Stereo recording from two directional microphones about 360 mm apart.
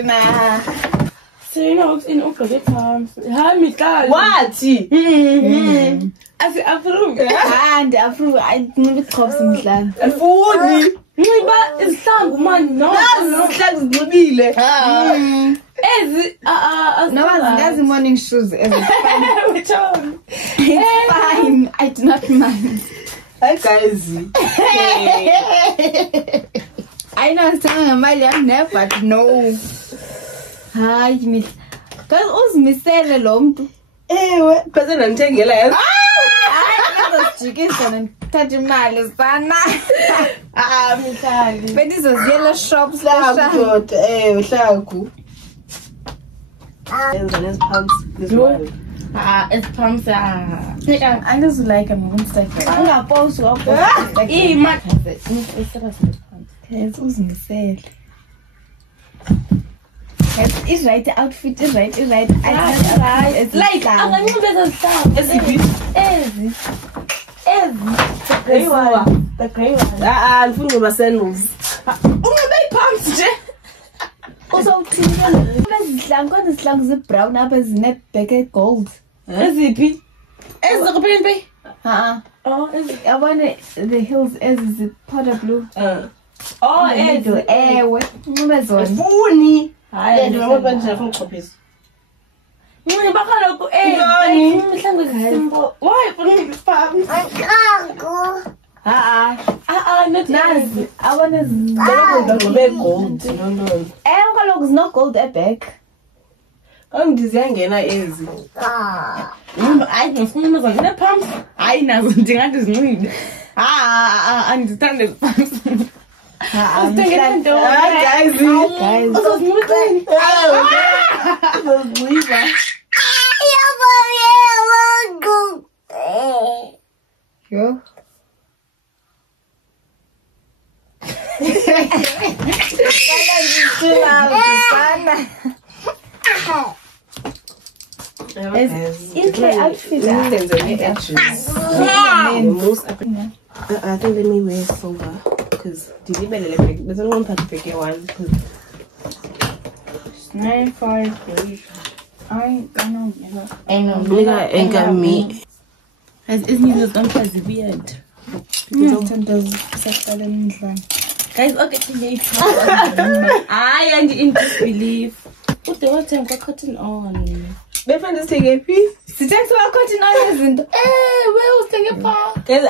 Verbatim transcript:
Na. Sino in ukule time. Ha mitala. Wathi? Mhm. Asi approve. And approve I ngibe khopsi ngidlala. Afuni. Ngiba isihlangu man no. Isihlangu zinqibile. Ha. Ezi a a no ngazi morning shoes ezifine. Which one? It's fine. I do not mind. Hi guys. I know something mali I'm never but no. Hayi mi. Cause uzimisele lo muntu. Ewe, cause ngithengela yazi. Hayi ngizojikisa ngithatha imali sana. Ah mhlali. Bendizoziyela shops la kudoda. Eh, hlaku. Enza nesiphamsi lesimali. Ah, esiphamsi ah. Eka angizulike ama Instagram. Angapost wapost. Eh, manje Instagram sephamsi. Yes, uzimisele. It's right outfit is right is right. I right. It's like I'm a new better stuff. Is it? Is is the grey one? The grey one. Ah, I'm full of myself. Oh, my pants. Also, I'm going to slang the brown up as net packet gold. Is it? Is the baby? Ah. Oh, I want the hills as the powder blue. Uh. Oh, it's the air with funny. Hayi njengoba nje ngifuna ukuchophisa. Ngini bakhala ku eh mhlambe simple. Why ufuna spam? Ankango. Ah ah ah not nazi. I want to be gold. No no. Eh ukaloku is not gold epic. Angiziyangena ezi. Ah. Hayi ngifuna ngizongena pump. Hayi nazo ndingathi zinqile. Ah ah andithanda pumps. Ah, I'm guys, guys, guys. Oh, moving. Oh, leave Yo. It's the outfit. I think let me wear silver. Because did you better like there's only one particular one because nine five three I I know I know nigga ain't got me as isn't it don't has weird does guys okay today I and in disbelief what the what time got cotton on my friend is taking a piece the time so cotton on isn't eh where was taking a part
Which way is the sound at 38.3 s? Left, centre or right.
Right.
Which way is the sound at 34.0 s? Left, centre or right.
Centre.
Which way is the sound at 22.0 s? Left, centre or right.
Right.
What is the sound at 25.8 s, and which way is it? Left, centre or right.
A child's voice, right.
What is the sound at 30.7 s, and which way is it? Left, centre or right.
A child's voice, right.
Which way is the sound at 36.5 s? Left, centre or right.
Right.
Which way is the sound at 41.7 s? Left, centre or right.
Right.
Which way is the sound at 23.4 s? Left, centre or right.
Centre.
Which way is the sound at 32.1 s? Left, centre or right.
Right.